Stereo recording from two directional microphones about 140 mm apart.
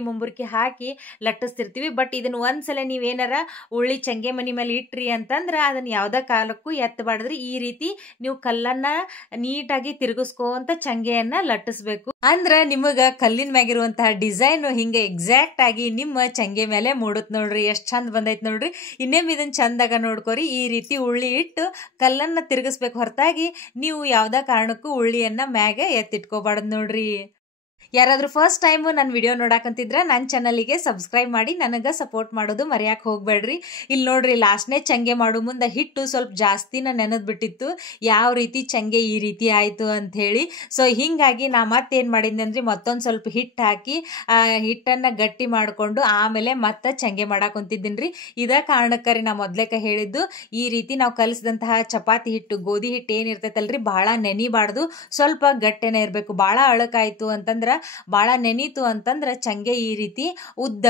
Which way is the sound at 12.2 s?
25° left (ahead or behind).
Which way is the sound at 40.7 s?
30° left (ahead or behind).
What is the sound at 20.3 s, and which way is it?
A woman's voice, 20° left (ahead or behind).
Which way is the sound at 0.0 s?
15° left (ahead or behind).